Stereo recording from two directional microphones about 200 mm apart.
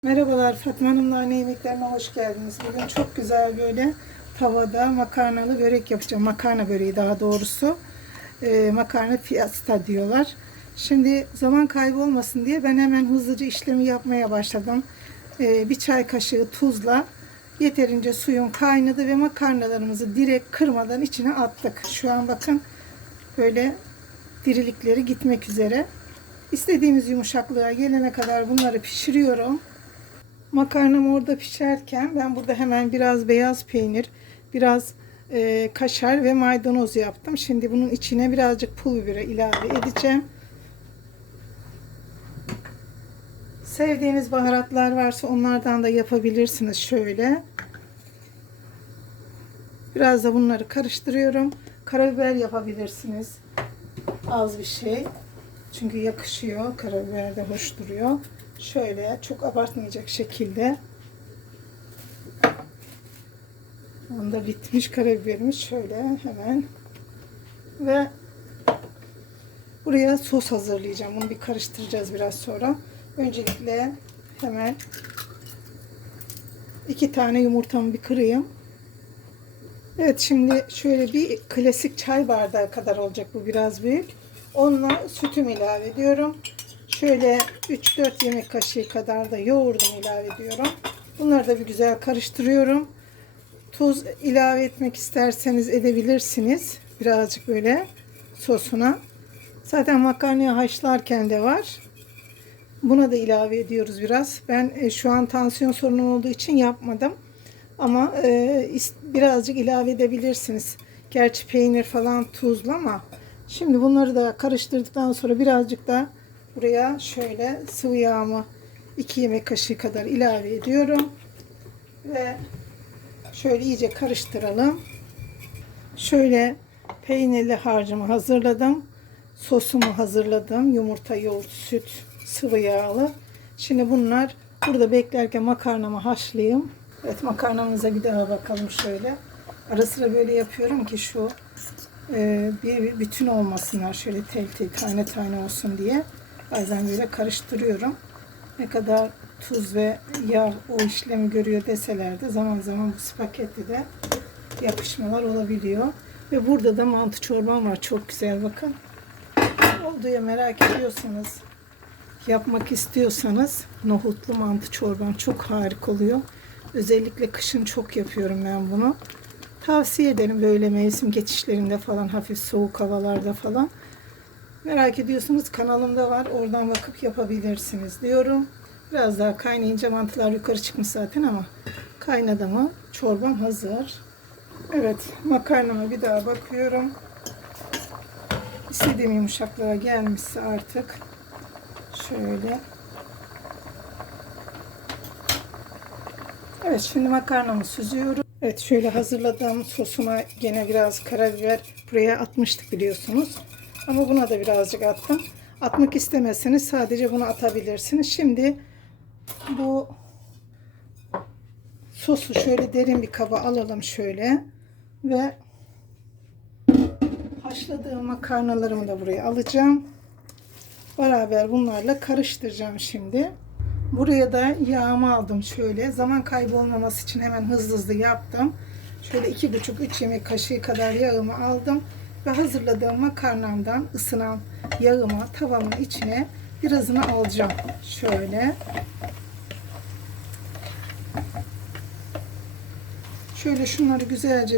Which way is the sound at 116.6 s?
50° left (ahead or behind).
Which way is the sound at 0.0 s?
35° right (ahead or behind).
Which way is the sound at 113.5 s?
25° left (ahead or behind).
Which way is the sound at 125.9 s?
35° left (ahead or behind).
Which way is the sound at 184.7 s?
5° right (ahead or behind).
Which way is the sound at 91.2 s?
50° left (ahead or behind).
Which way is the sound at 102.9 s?
50° left (ahead or behind).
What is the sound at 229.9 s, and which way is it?
A woman's voice, 55° right (ahead or behind).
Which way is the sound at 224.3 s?
40° right (ahead or behind).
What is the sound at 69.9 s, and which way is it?
Speech, 40° left (ahead or behind).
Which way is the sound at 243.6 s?
55° right (ahead or behind).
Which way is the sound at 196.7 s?
30° right (ahead or behind).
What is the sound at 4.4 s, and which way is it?
Speech, 50° right (ahead or behind).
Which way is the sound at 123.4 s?
50° left (ahead or behind).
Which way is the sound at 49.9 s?
50° left (ahead or behind).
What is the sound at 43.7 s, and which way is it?
A woman's voice, 5° left (ahead or behind).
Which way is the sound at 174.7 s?
50° right (ahead or behind).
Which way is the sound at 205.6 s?
45° left (ahead or behind).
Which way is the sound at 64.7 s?
45° left (ahead or behind).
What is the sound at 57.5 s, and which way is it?
Speech, 50° left (ahead or behind).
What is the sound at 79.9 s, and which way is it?
Speech, 40° left (ahead or behind).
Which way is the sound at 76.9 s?
50° left (ahead or behind).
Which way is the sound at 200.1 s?
50° left (ahead or behind).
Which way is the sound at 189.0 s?
45° right (ahead or behind).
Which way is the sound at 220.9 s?
45° left (ahead or behind).